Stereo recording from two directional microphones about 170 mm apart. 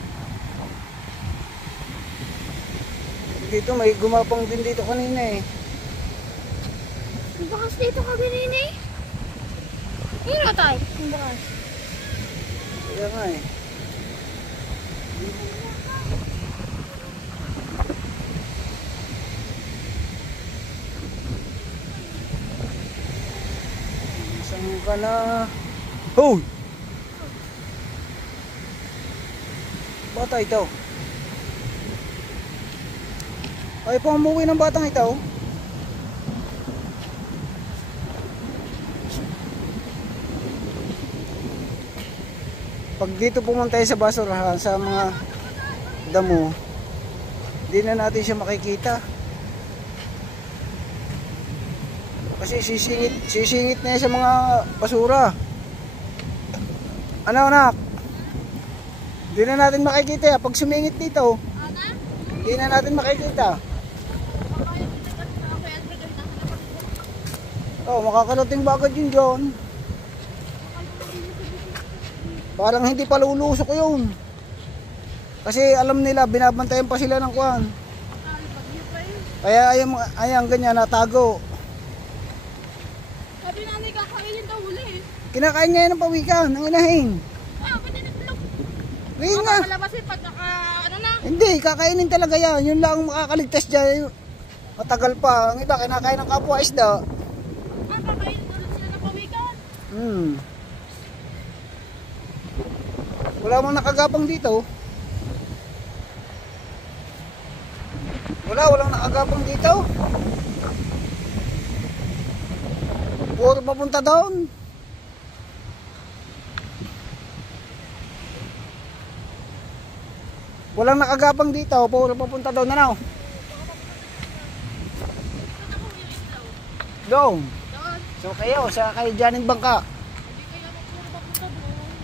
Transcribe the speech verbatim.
Dito may gumapang din dito kanina eh. Bakas dito kanina eh. Hindi na tayo. Bakas. Kaya nga eh. Saan ka na? Hoy! Bata ito. Ay pa umuwi ng batang ito. Pag dito pumunta sa basurahan sa mga damo, hindi na natin siya makikita. Kasi sisingit, sisingit na sa mga basura. Ano anak? Hindi na natin makikita pag sumingit dito. Hindi na natin makikita. Oh, makakalating bagad yun dyan. Parang hindi pa lulusok yun. Kasi alam nila, binabantayan pa sila ng kuwan. Kaya ayan, ayan ganyan, natago. Sabi na nila, kakain yun daw huli eh. Kinakain niya yun ng pawikan, ng inahin. Ah, pati naglog. Ngayon nga. Malabasin pag naka, ano na. Hindi, kakainin talaga yan. Yun lang makakaligtas dyan. Matagal pa. Ang iba, kinakain ng kapwa isda. Ah, kakain ulit sila ng pawikan. Hmm. Wala mang nakagapang dito. Wala, walang nakagapang dito. Puro papunta doon. Walang nakagapang dito, puro papunta doon na now. Doon. So kayo, sa kay Janin Bangka.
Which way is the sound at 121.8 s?
10° left (ahead or behind).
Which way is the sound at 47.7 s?
15° left (ahead or behind).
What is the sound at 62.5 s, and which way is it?
Speech, 15° left (ahead or behind).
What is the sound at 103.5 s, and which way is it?
Speech, 20° left (ahead or behind).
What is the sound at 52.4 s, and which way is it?
Speech, 15° left (ahead or behind).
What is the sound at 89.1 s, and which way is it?
Speech, 15° left (ahead or behind).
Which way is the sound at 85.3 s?
20° left (ahead or behind).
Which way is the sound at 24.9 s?
10° left (ahead or behind).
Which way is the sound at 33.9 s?
15° left (ahead or behind).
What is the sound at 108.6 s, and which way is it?
Speech, 25° left (ahead or behind).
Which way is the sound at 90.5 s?
40° left (ahead or behind).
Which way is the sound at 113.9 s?
25° left (ahead or behind).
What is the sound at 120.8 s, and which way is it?
Speech, 15° left (ahead or behind).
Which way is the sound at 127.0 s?
15° left (ahead or behind).